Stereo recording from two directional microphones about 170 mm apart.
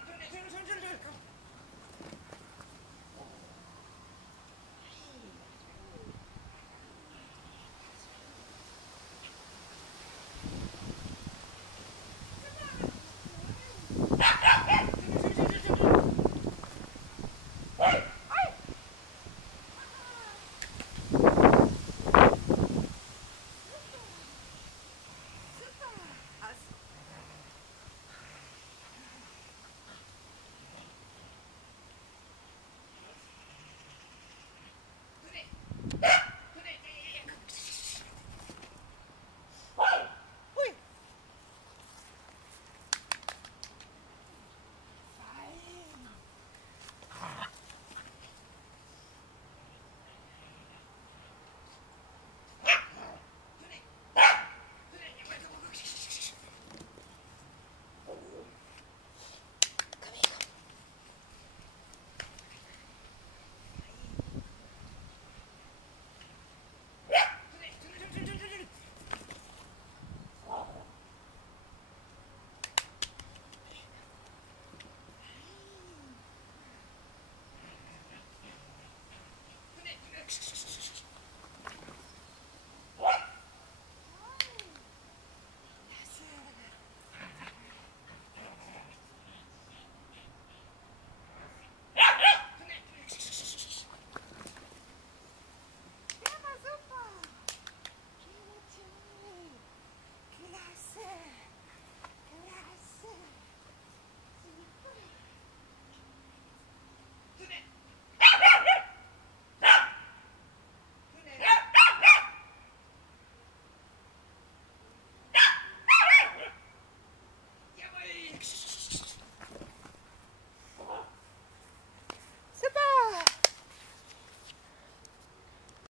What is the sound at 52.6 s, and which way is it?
Dog, 55° left (ahead or behind).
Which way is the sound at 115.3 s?
50° left (ahead or behind).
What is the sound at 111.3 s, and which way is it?
Dog, 50° left (ahead or behind).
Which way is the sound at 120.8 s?
40° right (ahead or behind).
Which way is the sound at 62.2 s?
60° left (ahead or behind).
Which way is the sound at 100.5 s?
15° right (ahead or behind).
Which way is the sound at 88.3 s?
40° left (ahead or behind).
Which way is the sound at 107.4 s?
50° left (ahead or behind).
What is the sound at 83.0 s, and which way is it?
Dog, 40° right (ahead or behind).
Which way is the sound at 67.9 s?
55° left (ahead or behind).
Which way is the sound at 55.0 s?
55° left (ahead or behind).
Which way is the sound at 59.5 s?
25° left (ahead or behind).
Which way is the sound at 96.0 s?
15° right (ahead or behind).